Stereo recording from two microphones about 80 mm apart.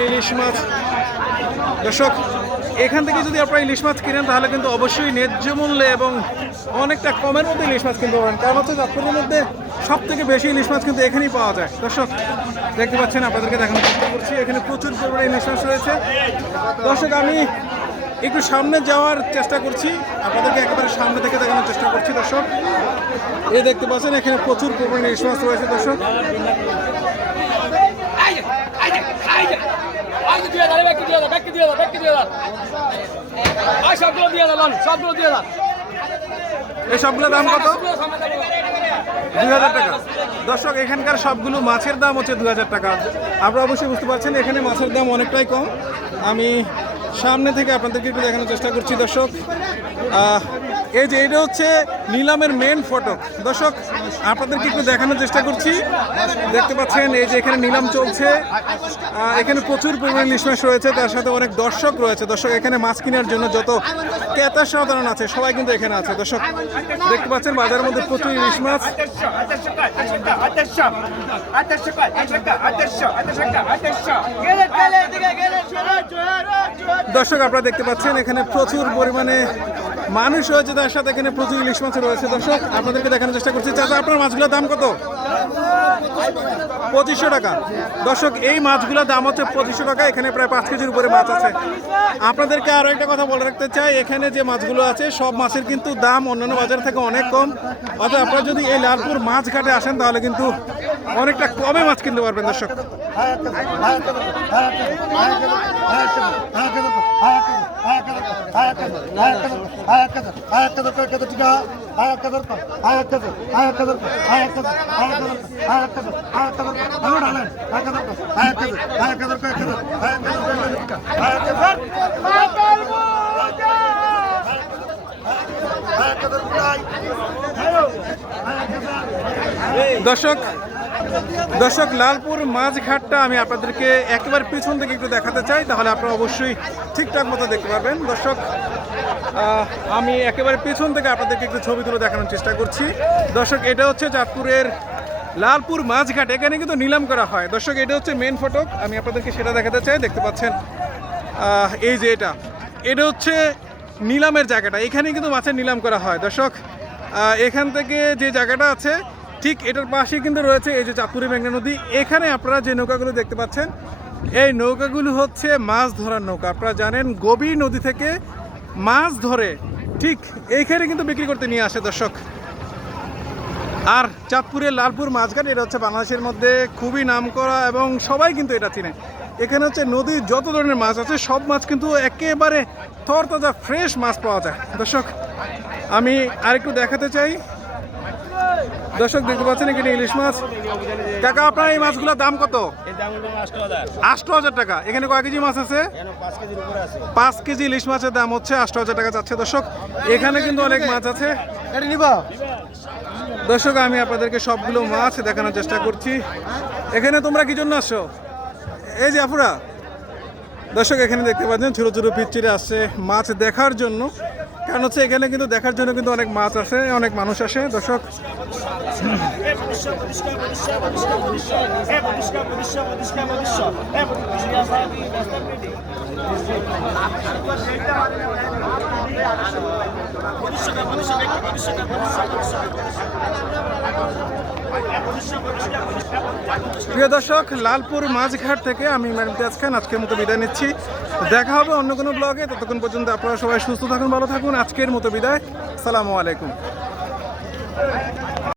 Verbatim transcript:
ইলিশ মাছ দর্শক, এখান থেকে যদি আপনারা ইলিশ মাছ কিনেন তাহলে কিন্তু অবশ্যই ন্যায্য মূল্যে এবং অনেকটা কমের মধ্যে ইলিশ মাছ কিনতে পারেন, কারণ হচ্ছে চাঁদপুরের মধ্যে সব থেকে বেশি ইলিশ মাছ কিন্তু এখানেই পাওয়া যায়। দর্শক দেখতে পাচ্ছেন, আপনাদেরকে দেখানোর চেষ্টা করছি, এখানে প্রচুর পরিমাণে ইলিশ মাছ রয়েছে। দর্শক আমি একটু সামনে যাওয়ার চেষ্টা করছি, আপনাদেরকে একেবারে সামনে থেকে দেখানোর চেষ্টা করছি। দর্শক এই দেখতে পাচ্ছেন এখানে প্রচুর পরিমাণে ইলিশ মাছ রয়েছে। দর্শক এই সবগুলো দাম কত? দুই হাজার টাকা। দর্শক এখানকার সবগুলো মাছের দাম হচ্ছে দুই হাজার টাকা। আপনারা অবশ্যই বুঝতে পারছেন এখানে মাছের দাম অনেকটাই কম। আমি সামনে থেকে আপনাদেরকে একটু দেখানোর চেষ্টা করছি। দর্শক এই যে এটা হচ্ছে নিলামের মেন ফটক। দর্শক আপনাদেরকে একটু দেখানোর চেষ্টা করছি, দেখতে পাচ্ছেন এই যে এখানে নিলাম চলছে, এখানে প্রচুর পরিমাণে ইলিশ মাছ রয়েছে, তার সাথে অনেক দর্শক রয়েছে। দর্শক এখানে মাছ কেনার জন্য যত ক্রেতা সাধারণ আছে সবাই কিন্তু এখানে আছে। দর্শক দেখতে পাচ্ছেন বাজারের মধ্যে প্রচুর ইলিশ মাছ। দর্শক আপনারা দেখতে পাচ্ছেন এখানে প্রচুর পরিমাণে মানুষ রয়েছে, তার সাথে এখানে প্রচুর ইলিশ মাছ রয়েছে। দর্শক আপনাদেরকে দেখানোর চেষ্টা করছি। চাচা আপনার মাছগুলোর দাম কত? পঁচিশশো টাকা। দর্শক এই মাছগুলোর দাম হচ্ছে পঁচিশশো টাকা। এখানে প্রায় পাঁচ কেজির উপরে মাছ আছে। আপনাদেরকে আরও একটা কথা বলে রাখতে চাই, এখানে যে মাছগুলো আছে সব মাছের কিন্তু দাম অন্যান্য বাজার থেকে অনেক কম। অর্থাৎ আপনারা যদি এই লালপুর মাছ ঘাটে আসেন তাহলে কিন্তু অনেকটা কমে মাছ কিনতে পারবেন। দর্শক দর্শক দর্শক লালপুর মাছ ঘাটটা আমি আপনাদেরকে একেবারে পিছন থেকে একটু দেখাতে চাই, তাহলে আপনারা অবশ্যই ঠিকঠাক মতো দেখতে পারবেন। দর্শক আমি একেবারে পিছন থেকে আপনাদেরকে একটু ছবি তুলে দেখানোর চেষ্টা করছি। দর্শক এটা হচ্ছে চাঁদপুরের লালপুর মাছ ঘাট, এখানে কিন্তু নিলাম করা হয়। দর্শক এটা হচ্ছে মেন ফটক, আমি আপনাদেরকে সেটা দেখাতে চাই। দেখতে পাচ্ছেন এই যে এটা এটা হচ্ছে নিলামের জায়গাটা, এখানে কিন্তু মাছের নিলাম করা হয়। দর্শক এখান থেকে যে জায়গাটা আছে ঠিক এটার পাশে কিন্তু রয়েছে এই যে চাঁদপুরি মেঘনা নদী। এখানে আপনারা যে নৌকাগুলো দেখতে পাচ্ছেন এই নৌকাগুলো হচ্ছে মাছ ধরার নৌকা। আপনারা জানেন গভীর নদী থেকে মাছ ধরে ঠিক এইখানে কিন্তু বিক্রি করতে নিয়ে আসে। দর্শক আর চাঁদপুরের লালপুর মাছঘাট এটা হচ্ছে বাংলাদেশের মধ্যে খুবই নাম করা এবং সবাই কিন্তু এটা চিনে। এখানে হচ্ছে নদীর যত ধরনের মাছ আছে সব মাছ কিন্তু একেবারে তরতাজা ফ্রেশ মাছ পাওয়া যায়। দর্শক আমি আরেকটু দেখাতে চাই। দর্শক দেখতে পাচ্ছেন এখানে ইলিশ মাছ। কাকা আপনার এই মাছগুলোর দাম কত? আষ্ট হাজার টাকা। এখানে কয় কেজি মাছ আছে? পাঁচ কেজি ইলিশ মাছের দাম হচ্ছে আষ্ট হাজার টাকা যাচ্ছে। দর্শক এখানে কিন্তু অনেক মাছ আছে। দর্শক আমি আপনাদেরকে সবগুলো মাছ দেখানোর চেষ্টা করছি। এখানে তোমরা কি জন্য আসছো? এই যে আপুরা। দর্শক এখানে দেখতে পাচ্ছেন ছোটো ছোটো পিচ্চিরে আসছে মাছ দেখার জন্য, কারণ হচ্ছে এখানে কিন্তু দেখার জন্য কিন্তু অনেক মাছ আছে, অনেক মানুষ আসে। দর্শক প্রিয় দর্শক লালপুর মাছঘাট থেকে আমি ইমতিয়াজ খান আজকের মতো বিদায় নিচ্ছি। দেখা হবে অন্য কোনো ব্লগে, ততক্ষণ পর্যন্ত আপনারা সবাই সুস্থ থাকুন, ভালো থাকুন। আজকের মতো বিদায়, আসসালামু আলাইকুম।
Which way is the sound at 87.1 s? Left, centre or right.
Left.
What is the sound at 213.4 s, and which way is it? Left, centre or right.
A man's voice, left.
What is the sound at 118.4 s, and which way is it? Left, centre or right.
A man's voice, centre.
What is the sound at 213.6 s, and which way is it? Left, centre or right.
A man's voice, left.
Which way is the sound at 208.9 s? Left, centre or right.
Left.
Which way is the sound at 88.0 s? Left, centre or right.
Left.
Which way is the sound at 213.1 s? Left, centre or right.
Left.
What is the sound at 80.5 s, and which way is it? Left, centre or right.
Speech, left.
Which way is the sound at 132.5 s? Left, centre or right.
Centre.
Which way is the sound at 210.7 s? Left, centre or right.
Left.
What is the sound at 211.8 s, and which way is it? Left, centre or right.
A man's voice, left.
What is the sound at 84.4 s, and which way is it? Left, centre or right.
Speech, left.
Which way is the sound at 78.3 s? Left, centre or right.
Left.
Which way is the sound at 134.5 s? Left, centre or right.
Left.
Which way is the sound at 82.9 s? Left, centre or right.
Left.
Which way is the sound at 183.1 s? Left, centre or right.
Left.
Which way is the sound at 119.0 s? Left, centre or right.
Centre.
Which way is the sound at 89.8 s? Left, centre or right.
Left.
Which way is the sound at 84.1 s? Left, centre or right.
Left.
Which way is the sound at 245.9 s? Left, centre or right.
Left.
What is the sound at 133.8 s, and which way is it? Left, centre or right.
A man's voice, centre.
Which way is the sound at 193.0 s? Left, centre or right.
Left.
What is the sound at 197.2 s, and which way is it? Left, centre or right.
Speech, centre.